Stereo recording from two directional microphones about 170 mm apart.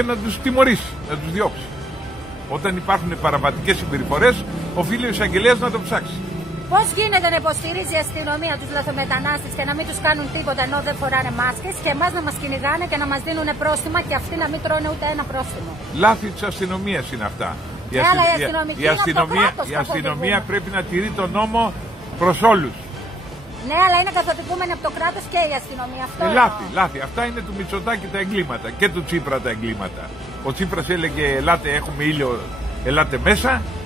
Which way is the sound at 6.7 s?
15° right (ahead or behind).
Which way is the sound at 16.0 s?
5° right (ahead or behind).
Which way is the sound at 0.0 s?
5° right (ahead or behind).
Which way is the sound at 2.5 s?
5° right (ahead or behind).